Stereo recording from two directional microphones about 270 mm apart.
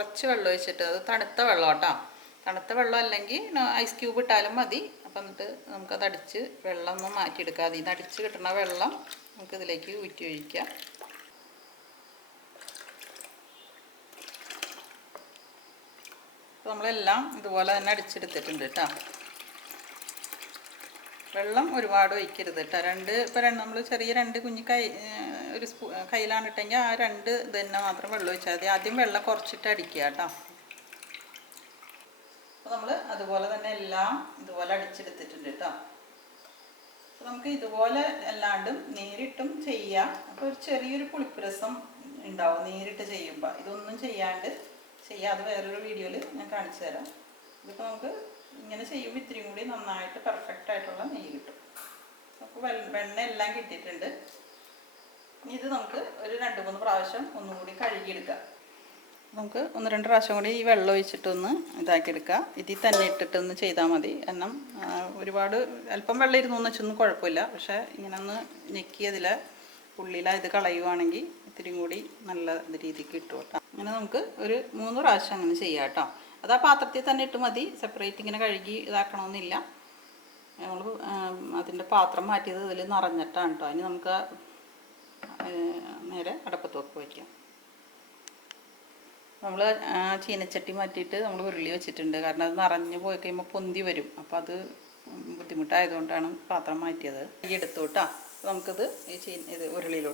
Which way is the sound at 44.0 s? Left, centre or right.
Centre.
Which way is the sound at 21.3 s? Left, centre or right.
Centre.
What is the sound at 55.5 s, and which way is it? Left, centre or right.
A woman's voice, centre.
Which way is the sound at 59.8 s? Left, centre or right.
Centre.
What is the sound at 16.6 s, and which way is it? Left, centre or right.
Speech, centre.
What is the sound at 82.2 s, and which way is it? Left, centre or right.
Speech, centre.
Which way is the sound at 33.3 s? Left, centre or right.
Centre.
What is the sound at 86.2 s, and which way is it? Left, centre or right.
Speech, centre.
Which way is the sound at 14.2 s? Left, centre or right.
Centre.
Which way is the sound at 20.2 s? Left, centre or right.
Centre.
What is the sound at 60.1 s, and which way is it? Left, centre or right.
Speech, centre.